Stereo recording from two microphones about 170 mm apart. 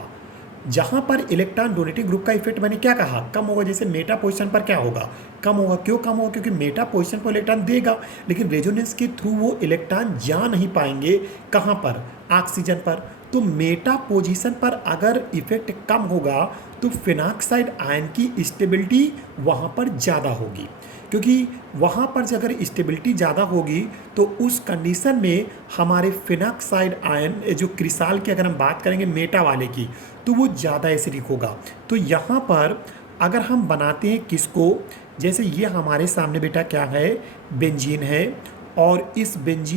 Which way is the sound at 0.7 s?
60° right (ahead or behind).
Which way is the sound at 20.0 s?
60° right (ahead or behind).